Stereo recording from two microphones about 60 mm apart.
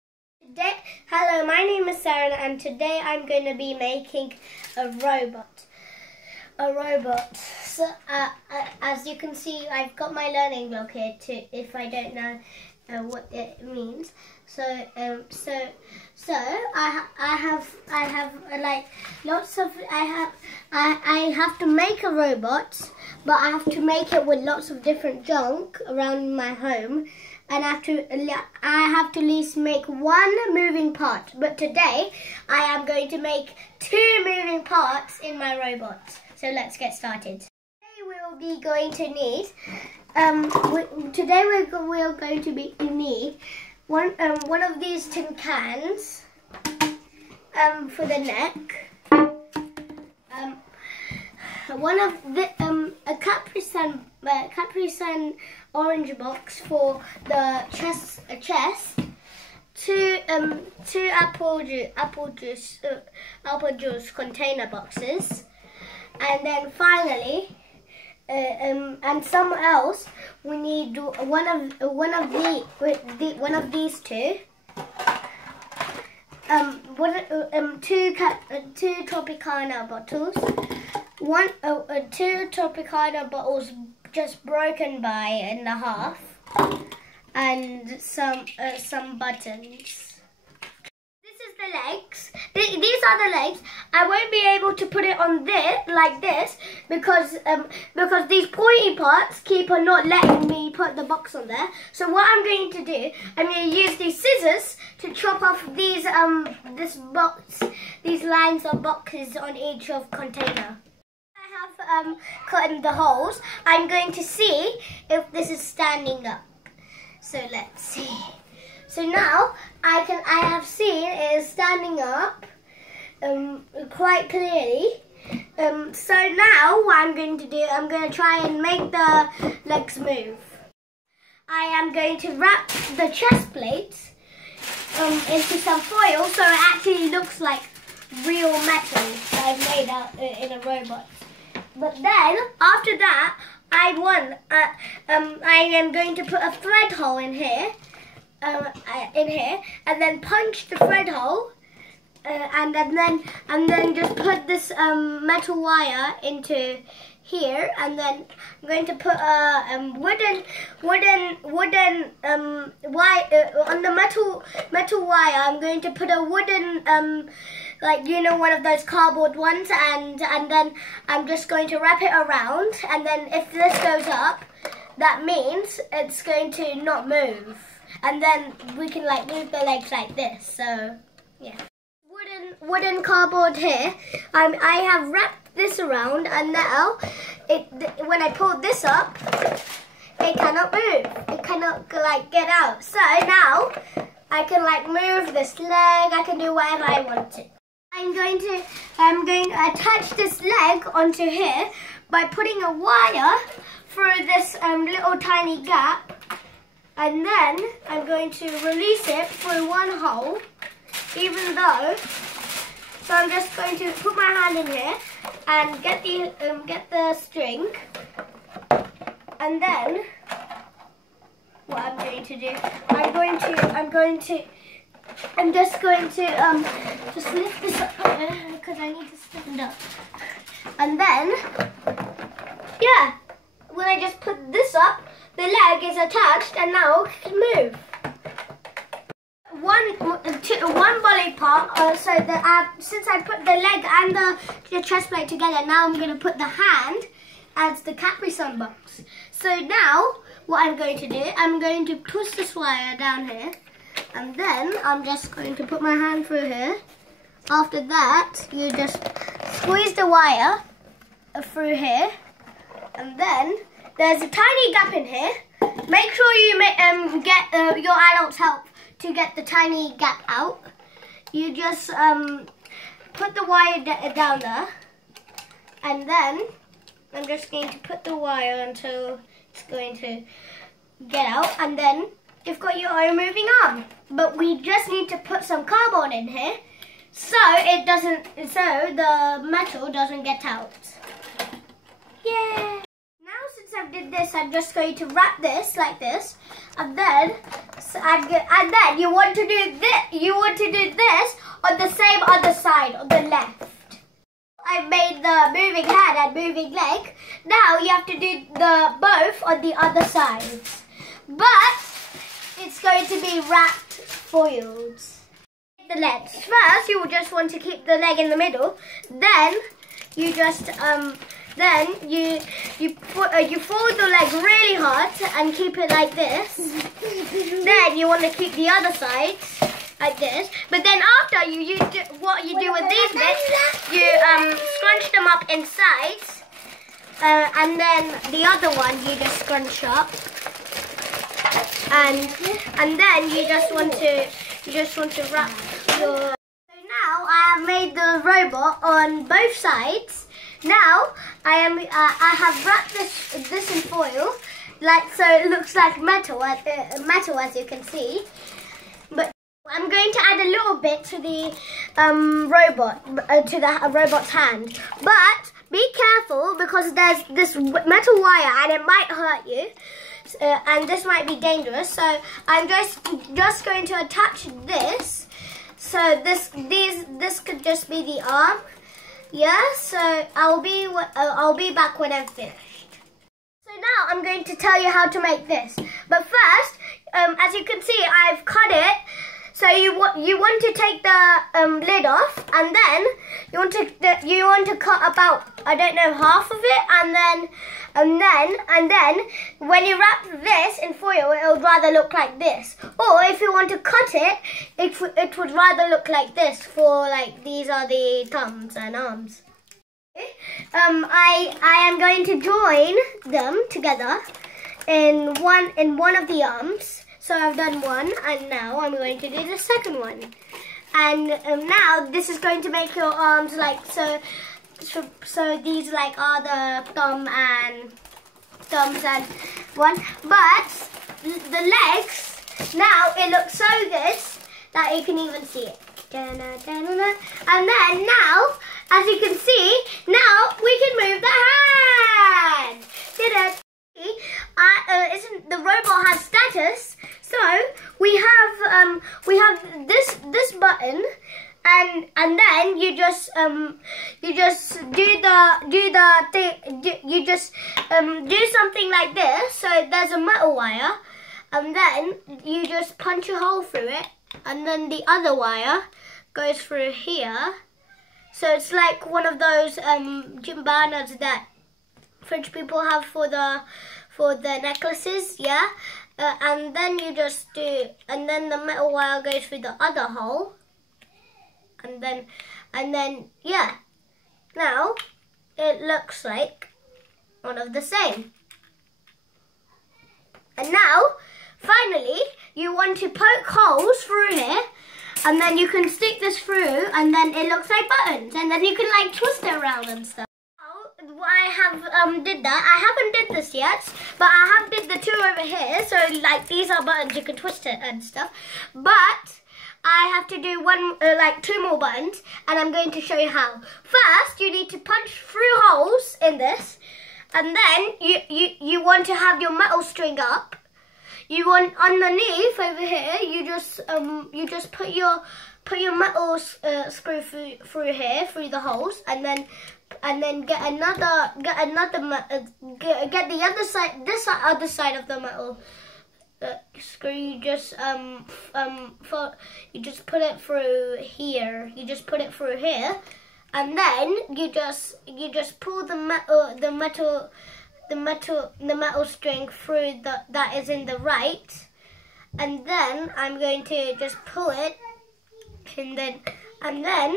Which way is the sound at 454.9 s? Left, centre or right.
Left.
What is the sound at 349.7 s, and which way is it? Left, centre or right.
A child's voice, left.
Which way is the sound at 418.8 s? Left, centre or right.
Left.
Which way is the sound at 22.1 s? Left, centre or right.
Centre.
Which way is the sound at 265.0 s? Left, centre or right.
Right.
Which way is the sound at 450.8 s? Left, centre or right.
Left.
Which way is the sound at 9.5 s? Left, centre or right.
Left.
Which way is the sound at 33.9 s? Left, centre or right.
Left.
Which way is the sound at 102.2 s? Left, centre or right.
Centre.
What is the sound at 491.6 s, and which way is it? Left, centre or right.
Speech, centre.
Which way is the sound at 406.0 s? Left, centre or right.
Left.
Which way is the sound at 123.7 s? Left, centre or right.
Centre.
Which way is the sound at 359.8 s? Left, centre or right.
Left.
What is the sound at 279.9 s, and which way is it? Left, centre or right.
A woman's voice, left.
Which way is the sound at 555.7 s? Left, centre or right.
Left.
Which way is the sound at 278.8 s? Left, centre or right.
Left.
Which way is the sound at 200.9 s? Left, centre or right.
Centre.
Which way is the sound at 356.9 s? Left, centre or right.
Right.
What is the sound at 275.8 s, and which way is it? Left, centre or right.
A child's voice, left.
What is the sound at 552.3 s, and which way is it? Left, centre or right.
Speech, left.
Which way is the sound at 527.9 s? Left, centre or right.
Left.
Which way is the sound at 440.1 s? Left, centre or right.
Left.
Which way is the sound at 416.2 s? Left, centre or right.
Left.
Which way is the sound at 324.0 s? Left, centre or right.
Left.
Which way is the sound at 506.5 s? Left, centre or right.
Left.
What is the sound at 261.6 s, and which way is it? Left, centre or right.
A child's voice, right.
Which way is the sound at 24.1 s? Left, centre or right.
Centre.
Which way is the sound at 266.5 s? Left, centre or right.
Centre.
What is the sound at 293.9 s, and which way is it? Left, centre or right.
A child's voice, left.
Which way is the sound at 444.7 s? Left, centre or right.
Centre.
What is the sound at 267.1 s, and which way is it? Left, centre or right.
Child singing, centre.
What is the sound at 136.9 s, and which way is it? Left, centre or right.
A woman's voice, left.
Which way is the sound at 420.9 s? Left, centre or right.
Left.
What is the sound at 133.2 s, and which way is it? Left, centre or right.
A child's voice, centre.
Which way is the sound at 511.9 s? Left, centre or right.
Left.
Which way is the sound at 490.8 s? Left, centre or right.
Left.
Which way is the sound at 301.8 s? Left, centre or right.
Left.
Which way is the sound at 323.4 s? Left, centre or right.
Centre.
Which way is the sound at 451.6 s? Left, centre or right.
Centre.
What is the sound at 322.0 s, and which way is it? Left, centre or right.
A child's voice, centre.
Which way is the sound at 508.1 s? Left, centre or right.
Left.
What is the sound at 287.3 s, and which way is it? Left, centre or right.
A woman's voice, centre.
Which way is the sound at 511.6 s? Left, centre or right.
Centre.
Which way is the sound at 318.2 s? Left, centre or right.
Centre.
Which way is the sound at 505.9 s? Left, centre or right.
Centre.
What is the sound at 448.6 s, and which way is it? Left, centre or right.
Child singing, left.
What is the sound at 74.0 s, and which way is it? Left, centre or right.
Speech, centre.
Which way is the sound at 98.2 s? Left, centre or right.
Left.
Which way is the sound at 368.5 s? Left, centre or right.
Left.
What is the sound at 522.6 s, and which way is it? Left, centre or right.
A child's voice, left.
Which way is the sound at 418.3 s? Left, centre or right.
Centre.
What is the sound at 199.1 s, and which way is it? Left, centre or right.
Child singing, centre.